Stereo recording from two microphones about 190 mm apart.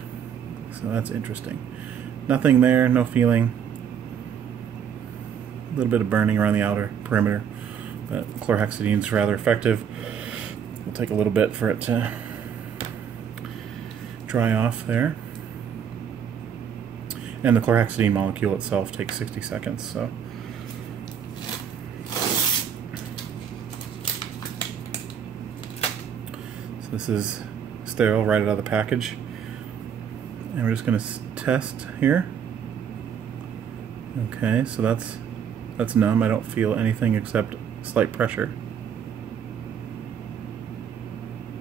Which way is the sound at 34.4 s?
5° right (ahead or behind).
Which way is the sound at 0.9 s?
10° right (ahead or behind).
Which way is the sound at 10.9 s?
5° right (ahead or behind).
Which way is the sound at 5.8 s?
10° right (ahead or behind).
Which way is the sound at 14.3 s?
5° right (ahead or behind).